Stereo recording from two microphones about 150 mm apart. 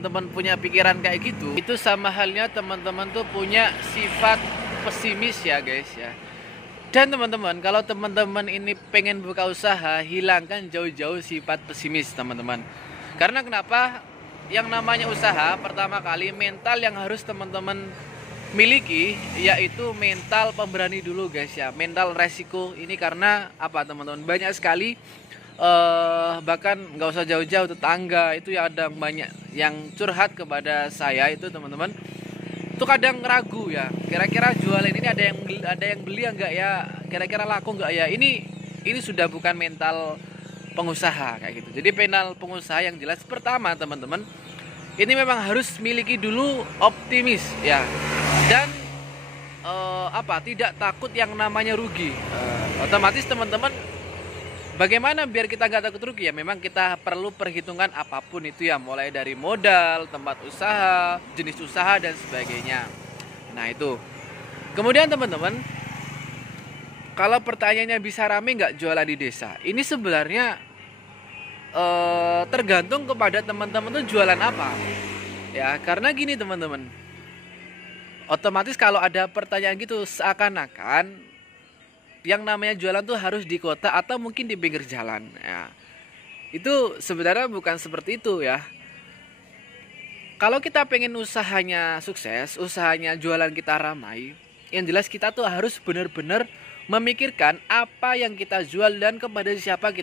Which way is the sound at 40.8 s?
5° left (ahead or behind).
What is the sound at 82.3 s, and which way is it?
Speech, 5° left (ahead or behind).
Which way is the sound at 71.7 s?
Centre (ahead or behind).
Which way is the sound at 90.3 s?
5° left (ahead or behind).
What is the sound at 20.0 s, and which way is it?
Speech, 5° left (ahead or behind).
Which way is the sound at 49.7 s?
Centre (ahead or behind).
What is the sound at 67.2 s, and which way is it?
Speech, centre (ahead or behind).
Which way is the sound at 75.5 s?
Centre (ahead or behind).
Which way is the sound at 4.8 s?
Centre (ahead or behind).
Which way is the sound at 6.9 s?
5° left (ahead or behind).